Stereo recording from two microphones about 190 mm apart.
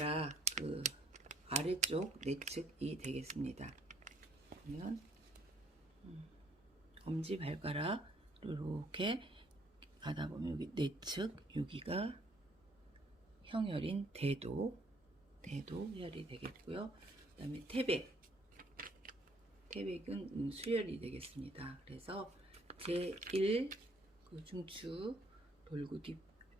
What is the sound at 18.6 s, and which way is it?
Typewriter, 45° right (ahead or behind).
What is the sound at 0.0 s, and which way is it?
Computer keyboard, 30° right (ahead or behind).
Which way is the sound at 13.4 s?
25° right (ahead or behind).